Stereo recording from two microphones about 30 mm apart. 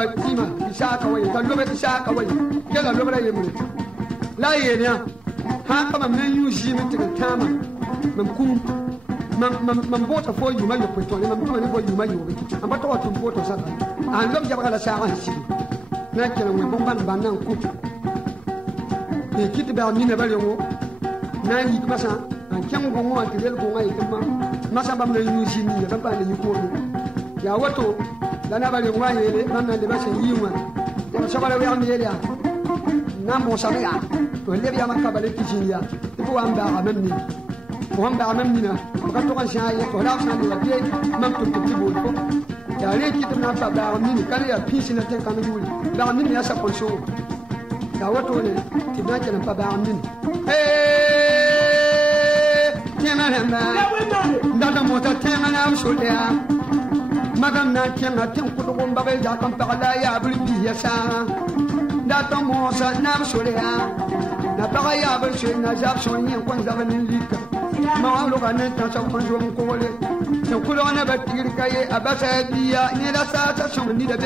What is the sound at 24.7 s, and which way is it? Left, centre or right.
A man's voice, left.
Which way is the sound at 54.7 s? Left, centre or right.
Left.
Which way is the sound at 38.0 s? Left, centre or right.
Left.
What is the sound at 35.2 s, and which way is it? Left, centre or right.
A man's voice, left.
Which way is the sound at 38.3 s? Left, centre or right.
Left.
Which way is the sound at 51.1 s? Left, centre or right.
Left.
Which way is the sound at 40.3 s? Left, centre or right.
Left.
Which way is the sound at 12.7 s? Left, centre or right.
Left.